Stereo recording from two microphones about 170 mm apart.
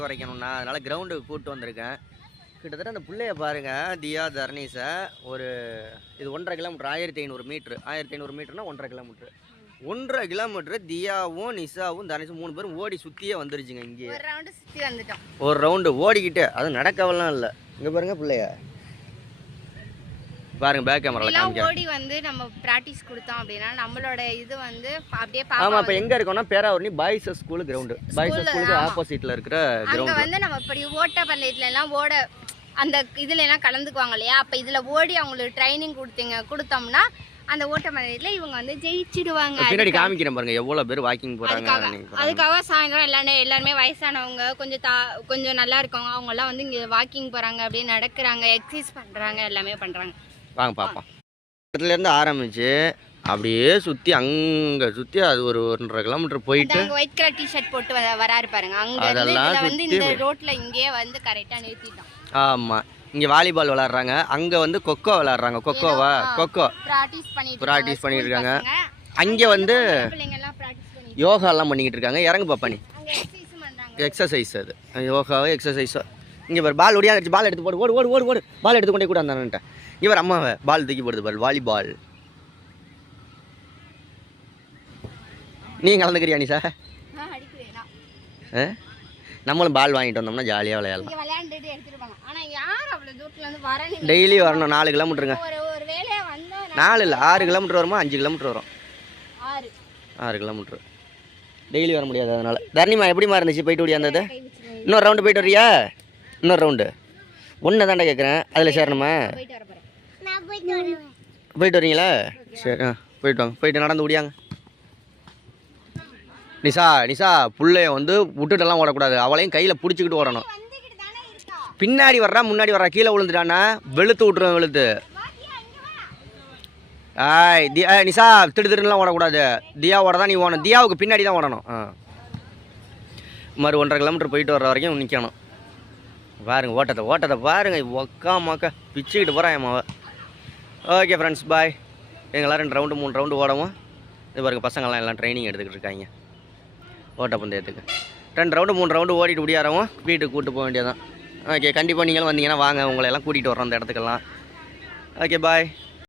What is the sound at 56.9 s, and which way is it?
Speech, 35° right (ahead or behind).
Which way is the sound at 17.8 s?
15° left (ahead or behind).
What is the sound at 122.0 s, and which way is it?
Speech, 15° right (ahead or behind).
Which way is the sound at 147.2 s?
15° right (ahead or behind).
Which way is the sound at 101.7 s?
35° right (ahead or behind).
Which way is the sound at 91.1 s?
45° right (ahead or behind).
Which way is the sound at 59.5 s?
40° right (ahead or behind).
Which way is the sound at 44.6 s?
30° right (ahead or behind).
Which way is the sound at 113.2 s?
5° right (ahead or behind).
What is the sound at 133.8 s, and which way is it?
Speech, 10° right (ahead or behind).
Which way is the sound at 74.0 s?
15° right (ahead or behind).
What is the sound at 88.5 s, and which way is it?
Speech, 20° right (ahead or behind).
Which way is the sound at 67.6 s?
10° right (ahead or behind).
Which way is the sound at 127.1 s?
10° right (ahead or behind).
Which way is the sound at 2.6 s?
20° right (ahead or behind).